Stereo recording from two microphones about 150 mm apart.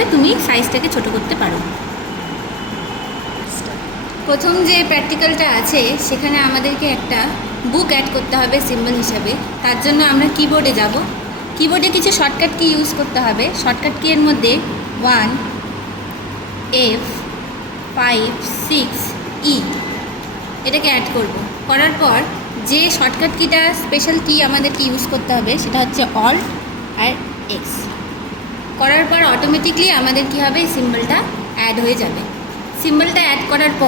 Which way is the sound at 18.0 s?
90° left.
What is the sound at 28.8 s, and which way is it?
A woman's voice, 80° left.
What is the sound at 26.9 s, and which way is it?
Vehicle, 45° left (ahead or behind).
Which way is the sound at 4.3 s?
75° left (ahead or behind).